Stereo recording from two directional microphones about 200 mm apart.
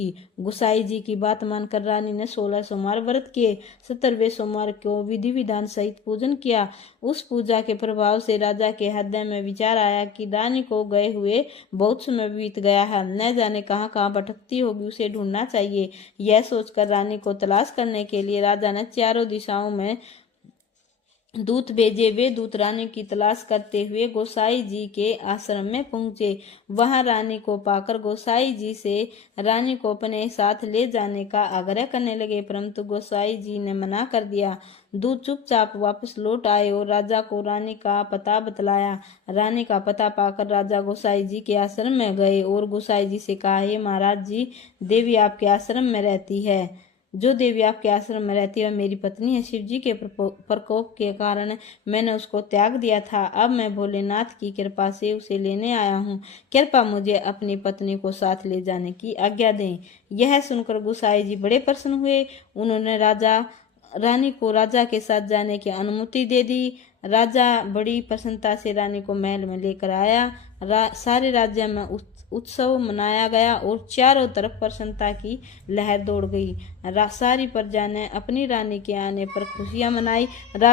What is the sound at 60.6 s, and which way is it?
A woman's voice, 35° left (ahead or behind).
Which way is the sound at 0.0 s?
30° left (ahead or behind).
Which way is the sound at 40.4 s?
35° left (ahead or behind).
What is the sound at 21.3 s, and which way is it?
A woman's voice, 30° left (ahead or behind).